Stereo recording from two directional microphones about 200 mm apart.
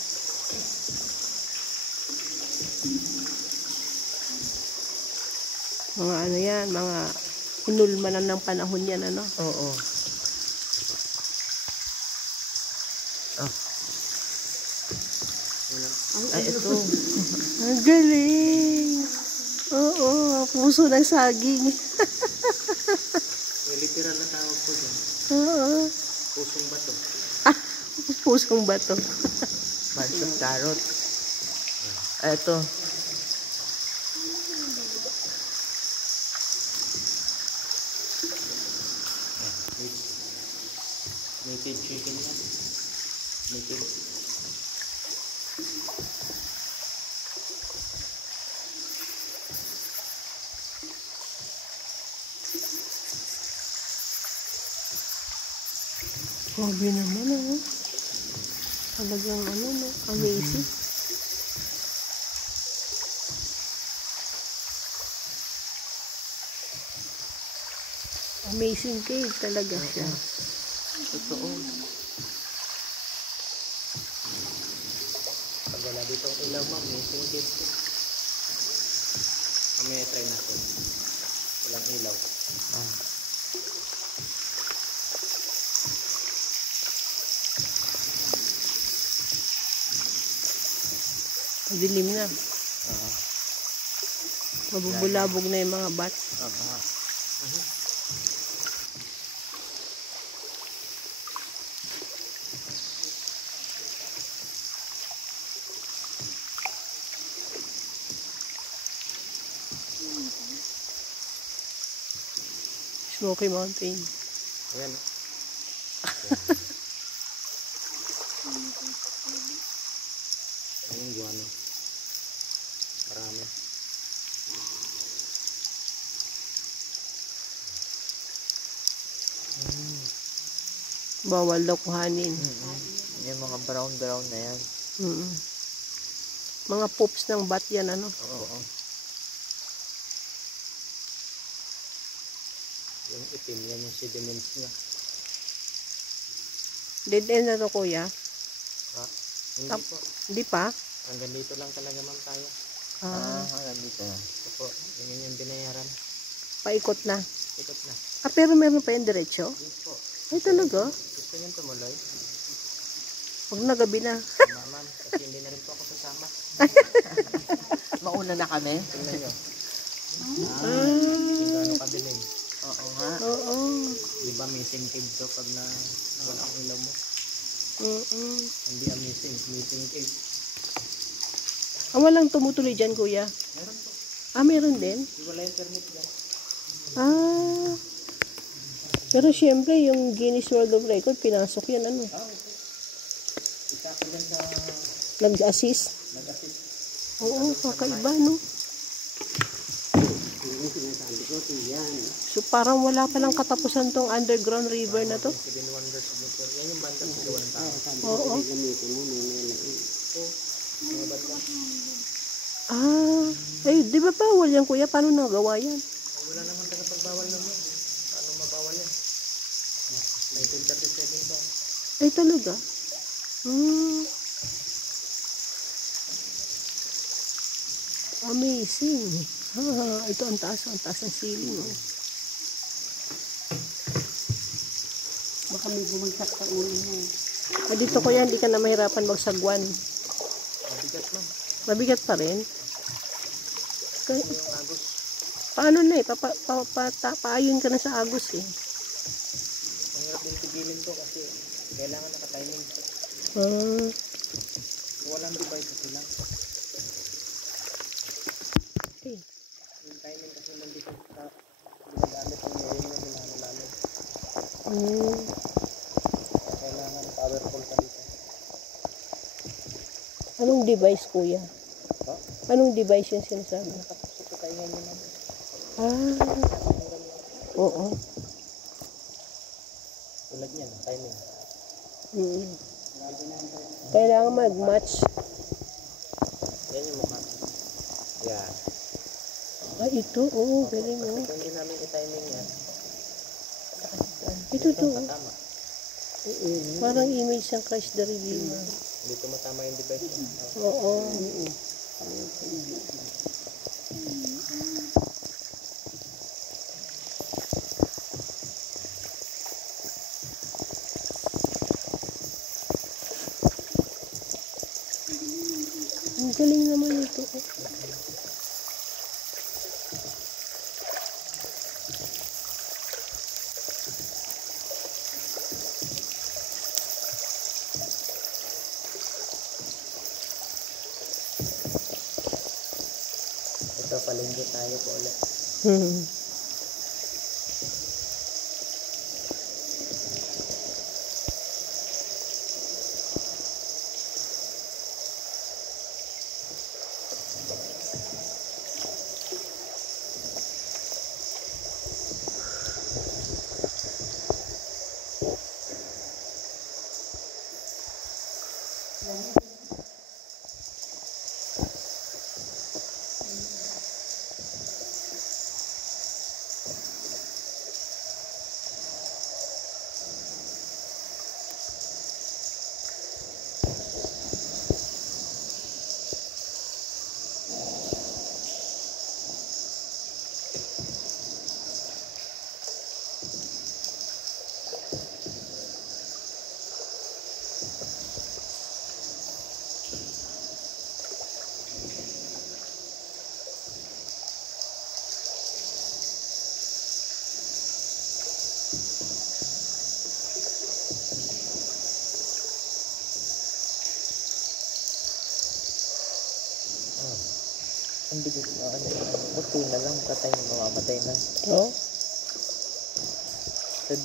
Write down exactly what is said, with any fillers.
Mga ano yan, mga hinulmanan ng panahon yan, ano? Oo. Oh. Ay, ito. Ang galing. Oo, puso ng saging. Literal na tawag ko dyan. Oo. Pusong bato. Ah, pusong bato. Bunch of carrot. Ah, ito. Native chicken yan. Native. Grabe naman, ano? Talagang ano, no? Amazing. Amazing cave talaga siya. Totoo. Pag wala ditong ilaw, ma'am, amazing cave. Kami try natin. Walang ilaw. Ah. Dilim na. Uh, Mabubulabog na yung mga bats. Uh -huh. Uh -huh. Smoky Mountain. Ayan. Ang guano. Marami. Hmm. Bawal daw kuhanin. Mm-hmm. Yung mga brown brown na yan. Mm-hmm. Mga poops ng bat yan, ano? Oo. Yung itim yan yung sediments niya. Dead end na to, kuya? Ha? Hindi Tap po. Hindi pa? Hanggang dito lang talaga, ma'am, tayo. Ah, hanggang dito. Opo, yun yung binayaran. Paikot na? Ikot na. Ah, pero meron pa yung diretso? Yes po. Ay, talaga? Gusto nyo tumuloy? Huwag na, gabi na. Tama, ma'am. Kasi hindi na rin po ako sasama. Mauna na kami? Tingnan nyo. Ah. Hindi ano kabiling. Oo nga. Oo. Diba missing cave to pag na wala ang ilaw mo? Mm-mm. Hindi amazing. Missing cave. Ah, walang tumutuloy dyan, kuya? Meron po. Ah, meron din? Wala yung permit dyan. Ah. Pero syempre, yung Guinness World of Record, pinasok yan, ano? Ah, okay. Isa ko dyan sa... Nag-assist? Nag-assist. Oo, kakaiba, no? So, parang wala palang katapusan tong underground river na to? Seven Wonders of Nature. Yan yung banda sa gawa ng tao. Oo. Ah, ay, di ba bawal yan, kuya? Paano nagawa yan? Wala naman tagapagbawal naman. Paano mabawal yan? nineteen thirty-seven pa. Ay talaga? Hmm. Amazing. Ah, ito ang taas, ang taas ng ceiling. Oh. Baka may bumagsak sa ulo mo. Ah, dito ko yan, hindi ka na mahirapan magsagwan. Mabigat man. Mabigat pa rin? Kaya, paano na eh? Papa, pa, pa, pa, paayon ka na sa agos eh. Mahirap din tigilin ko kasi kailangan naka-timing. Ah. Walang device kasi lang. Okay. Yung timing kasi nandito sa ginagamit ang ngayon na hinahalo-lalo. Hmm. Kailangan powerful ka dito. Anong device kuya? Ha? Anong device yung sinasabi? Nakapusok ko tayo ngayon naman. Ah. Oo. Tulad yan, timing. Hmm. Kailangan mag-match. Yan yung mukha. Yan. Ah, ito? Oo, okay. Galing o. Kung hindi namin i-timing yan. Ito to. Oo. Parang image ng Christ the Redeemer. Hindi tumatama yung device. Oo. Oo. Ang galing naman ito. Ito, palengke tayo po ulit. Hmm. Hindi ko uh, ano yung puti na lang, patay na, mamamatay na. Oo. Oh?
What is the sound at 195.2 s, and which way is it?
Speech, 45° left (ahead or behind).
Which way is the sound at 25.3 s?
10° right (ahead or behind).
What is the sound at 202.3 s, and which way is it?
Speech, 5° left (ahead or behind).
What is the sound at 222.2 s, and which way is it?
Speech, centre (ahead or behind).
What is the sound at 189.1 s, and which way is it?
Speech, 35° left (ahead or behind).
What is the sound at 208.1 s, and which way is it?
Speech, centre (ahead or behind).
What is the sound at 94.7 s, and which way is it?
Speech, centre (ahead or behind).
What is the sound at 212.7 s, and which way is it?
Speech, centre (ahead or behind).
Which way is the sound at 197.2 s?
10° left (ahead or behind).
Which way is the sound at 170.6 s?
30° left (ahead or behind).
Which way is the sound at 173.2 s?
15° left (ahead or behind).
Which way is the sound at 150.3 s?
10° left (ahead or behind).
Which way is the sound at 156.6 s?
10° left (ahead or behind).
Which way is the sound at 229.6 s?
20° left (ahead or behind).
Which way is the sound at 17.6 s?
5° left (ahead or behind).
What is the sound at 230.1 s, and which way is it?
Speech, 15° left (ahead or behind).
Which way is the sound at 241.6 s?
15° left (ahead or behind).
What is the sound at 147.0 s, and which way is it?
Speech, 10° left (ahead or behind).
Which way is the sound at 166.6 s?
10° left (ahead or behind).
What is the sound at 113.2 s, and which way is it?
Speech, centre (ahead or behind).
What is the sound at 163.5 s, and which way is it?
Speech, 10° left (ahead or behind).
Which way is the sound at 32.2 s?
5° left (ahead or behind).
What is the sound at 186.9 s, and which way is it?
Speech, 15° left (ahead or behind).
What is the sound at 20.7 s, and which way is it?
Speech, centre (ahead or behind).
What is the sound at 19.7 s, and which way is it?
Speech, 10° right (ahead or behind).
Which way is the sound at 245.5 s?
15° left (ahead or behind).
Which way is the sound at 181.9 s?
25° left (ahead or behind).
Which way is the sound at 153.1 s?
10° left (ahead or behind).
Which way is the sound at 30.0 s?
5° left (ahead or behind).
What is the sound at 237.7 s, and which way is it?
Speech, 20° left (ahead or behind).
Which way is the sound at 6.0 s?
Centre (ahead or behind).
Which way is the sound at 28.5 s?
5° right (ahead or behind).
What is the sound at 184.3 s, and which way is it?
Speech, 20° left (ahead or behind).